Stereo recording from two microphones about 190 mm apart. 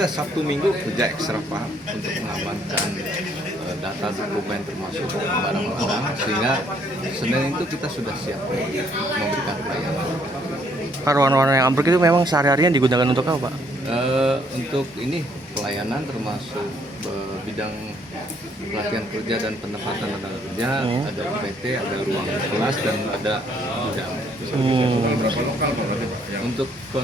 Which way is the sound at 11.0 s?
20° right (ahead or behind).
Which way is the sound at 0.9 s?
20° right (ahead or behind).